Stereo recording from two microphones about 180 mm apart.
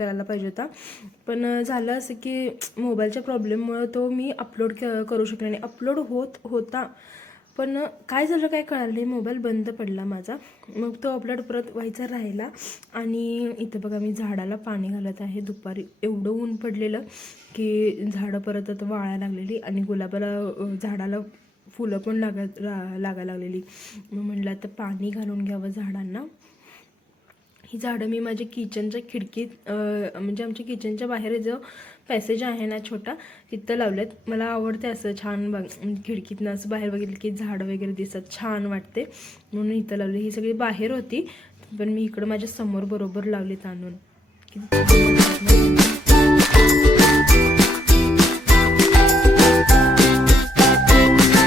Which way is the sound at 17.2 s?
5° left (ahead or behind).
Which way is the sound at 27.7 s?
10° left (ahead or behind).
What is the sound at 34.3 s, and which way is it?
A woman's voice, 5° left (ahead or behind).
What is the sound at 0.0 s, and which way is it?
Speech, 20° left (ahead or behind).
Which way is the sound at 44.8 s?
Centre (ahead or behind).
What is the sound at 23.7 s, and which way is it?
Speech, centre (ahead or behind).